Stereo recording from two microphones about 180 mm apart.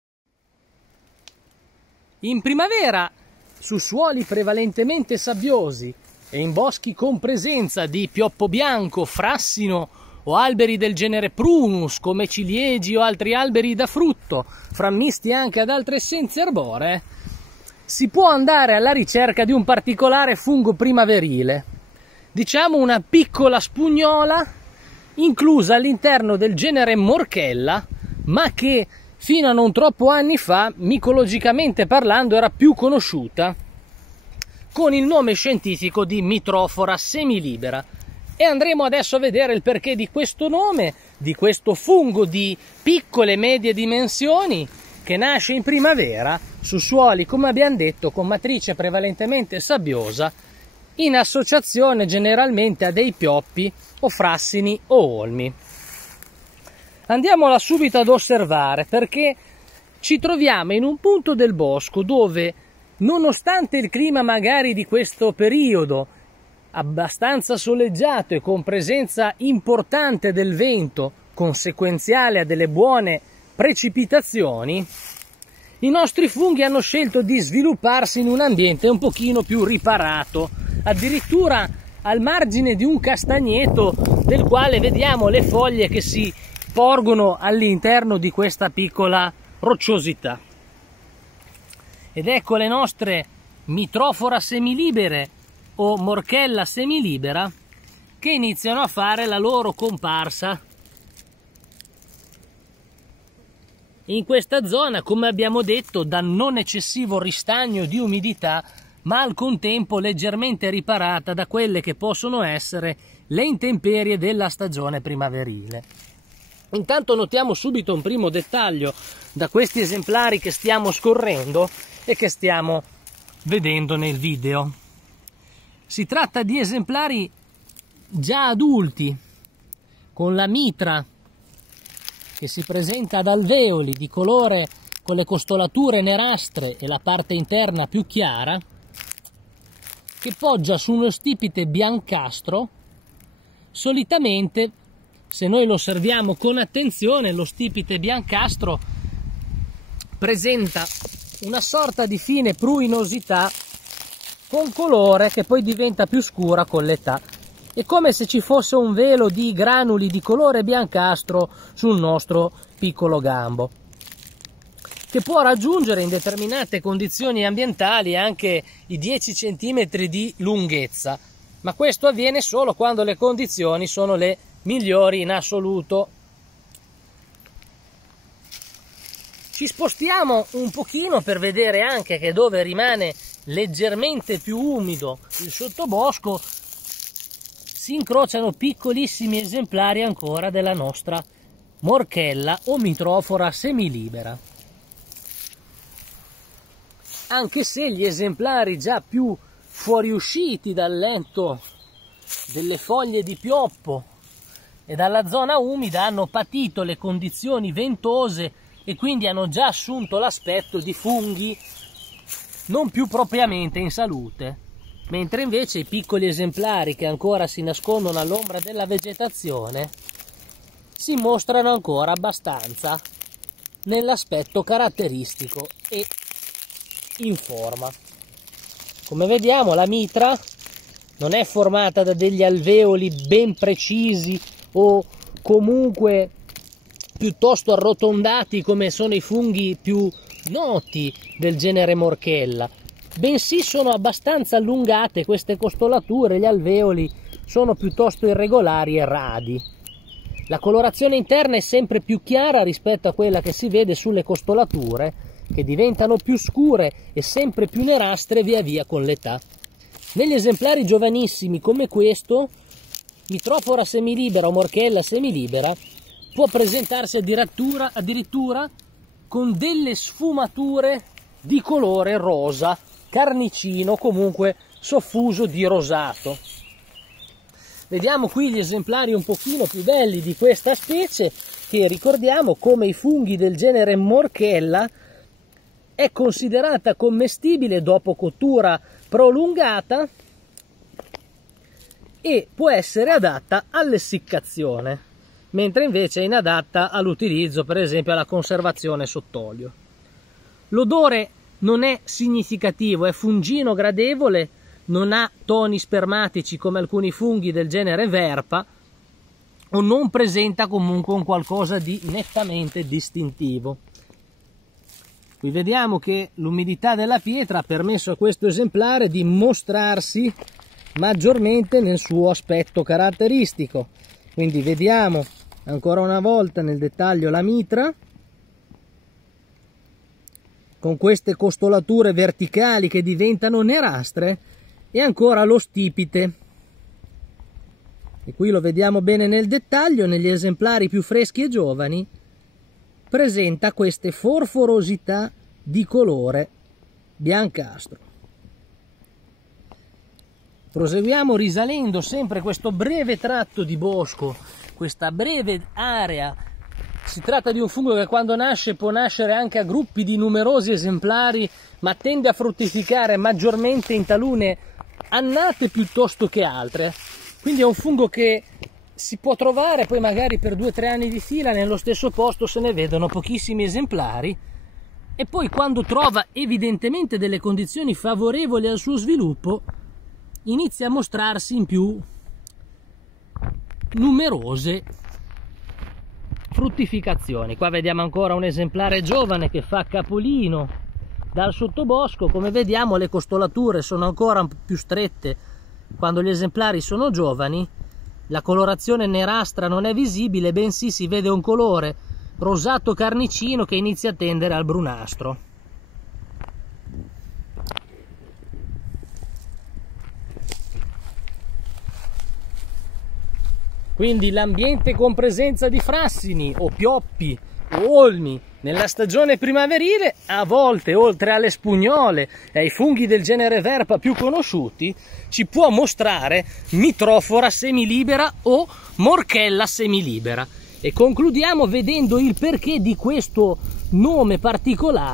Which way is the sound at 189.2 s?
55° right (ahead or behind).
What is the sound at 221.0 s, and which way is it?
Speech, 25° right (ahead or behind).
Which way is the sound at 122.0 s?
20° right (ahead or behind).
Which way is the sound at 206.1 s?
5° right (ahead or behind).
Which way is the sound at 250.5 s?
25° right (ahead or behind).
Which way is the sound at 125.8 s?
15° right (ahead or behind).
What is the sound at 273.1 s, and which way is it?
Speech, 25° right (ahead or behind).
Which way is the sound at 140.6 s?
25° right (ahead or behind).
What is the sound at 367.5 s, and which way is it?
Speech, 45° right (ahead or behind).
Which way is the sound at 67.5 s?
5° left (ahead or behind).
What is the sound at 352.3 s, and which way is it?
Speech, 15° right (ahead or behind).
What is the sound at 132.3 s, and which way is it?
Speech, 20° right (ahead or behind).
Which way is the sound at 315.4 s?
15° right (ahead or behind).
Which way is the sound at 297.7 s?
10° right (ahead or behind).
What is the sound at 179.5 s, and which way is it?
Speech, 15° right (ahead or behind).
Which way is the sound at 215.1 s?
10° right (ahead or behind).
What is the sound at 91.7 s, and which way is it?
Speech, 10° right (ahead or behind).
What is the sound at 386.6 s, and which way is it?
Speech, 5° right (ahead or behind).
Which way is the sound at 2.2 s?
10° right (ahead or behind).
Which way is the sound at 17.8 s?
15° right (ahead or behind).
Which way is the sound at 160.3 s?
20° right (ahead or behind).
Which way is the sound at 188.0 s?
10° right (ahead or behind).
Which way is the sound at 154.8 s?
20° right (ahead or behind).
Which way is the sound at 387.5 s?
45° right (ahead or behind).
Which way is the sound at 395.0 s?
25° right (ahead or behind).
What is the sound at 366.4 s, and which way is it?
Speech, 30° right (ahead or behind).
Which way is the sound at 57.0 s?
5° right (ahead or behind).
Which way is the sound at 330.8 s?
25° right (ahead or behind).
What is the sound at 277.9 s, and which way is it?
Speech, 20° right (ahead or behind).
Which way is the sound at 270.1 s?
10° right (ahead or behind).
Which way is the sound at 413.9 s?
25° right (ahead or behind).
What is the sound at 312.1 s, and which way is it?
Speech, 30° right (ahead or behind).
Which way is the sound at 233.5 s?
45° right (ahead or behind).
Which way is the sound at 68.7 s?
Centre (ahead or behind).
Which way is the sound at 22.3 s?
5° right (ahead or behind).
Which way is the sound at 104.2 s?
5° right (ahead or behind).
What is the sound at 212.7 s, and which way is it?
Speech, 15° right (ahead or behind).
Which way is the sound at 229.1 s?
30° right (ahead or behind).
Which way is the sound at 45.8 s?
15° right (ahead or behind).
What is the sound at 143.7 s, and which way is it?
Speech, 30° right (ahead or behind).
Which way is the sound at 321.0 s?
20° right (ahead or behind).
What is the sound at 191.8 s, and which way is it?
A man's voice, 20° right (ahead or behind).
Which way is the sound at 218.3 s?
20° right (ahead or behind).